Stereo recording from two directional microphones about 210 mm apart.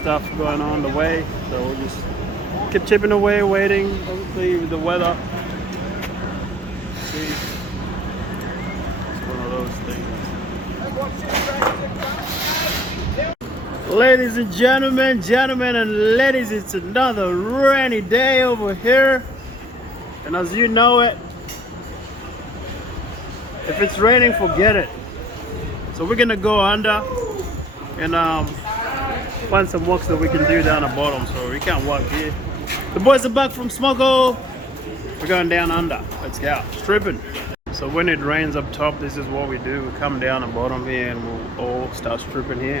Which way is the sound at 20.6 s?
20° left (ahead or behind).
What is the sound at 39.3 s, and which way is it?
Speech, 15° right (ahead or behind).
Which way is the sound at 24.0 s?
20° left (ahead or behind).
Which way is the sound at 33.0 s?
5° left (ahead or behind).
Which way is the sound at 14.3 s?
5° left (ahead or behind).